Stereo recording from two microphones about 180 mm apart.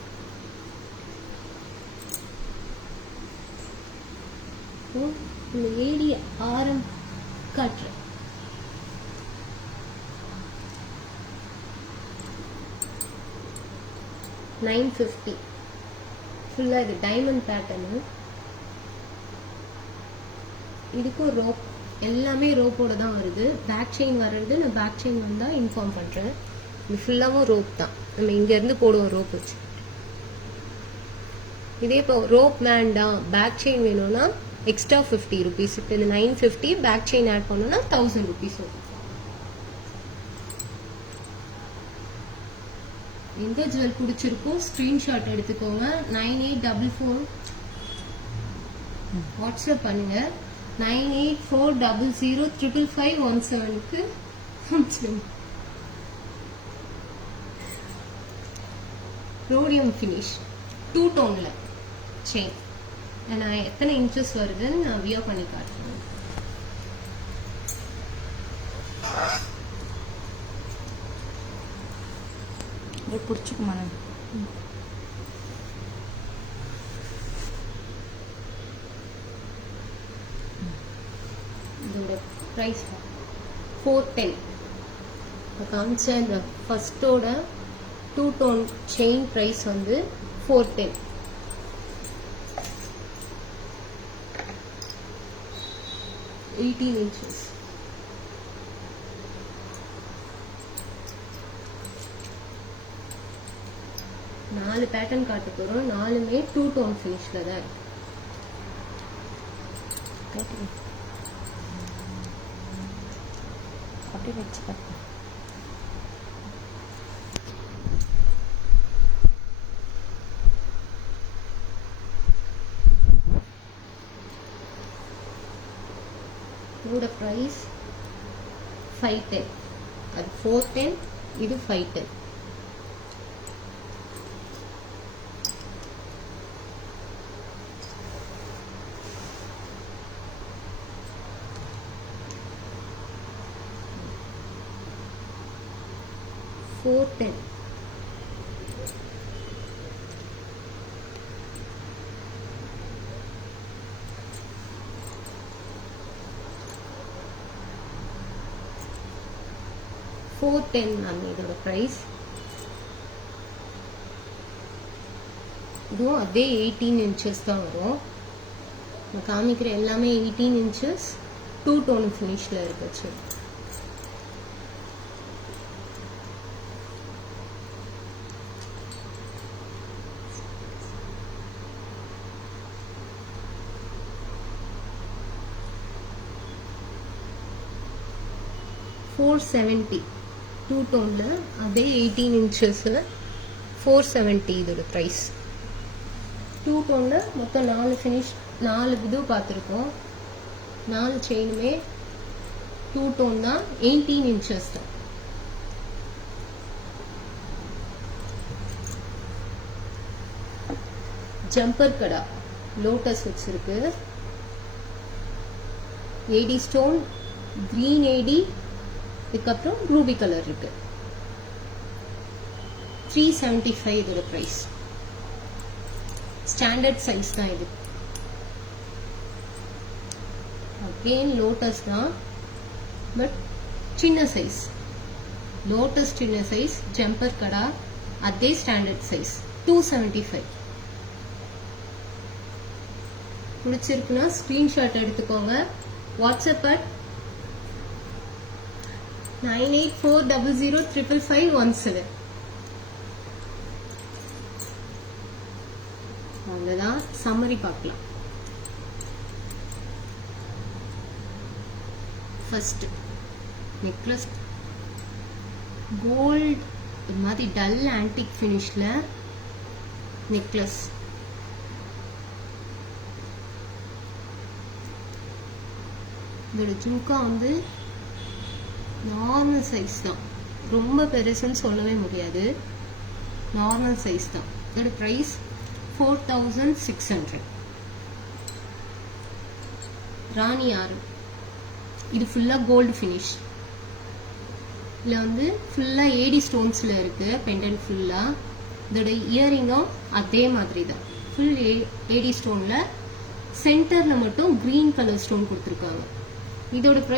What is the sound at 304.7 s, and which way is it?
A woman's voice, 70° right (ahead or behind).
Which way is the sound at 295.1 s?
70° right (ahead or behind).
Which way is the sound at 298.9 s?
65° right (ahead or behind).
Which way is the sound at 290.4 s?
65° right (ahead or behind).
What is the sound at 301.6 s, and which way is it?
A woman's voice, 75° right (ahead or behind).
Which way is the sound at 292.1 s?
70° right (ahead or behind).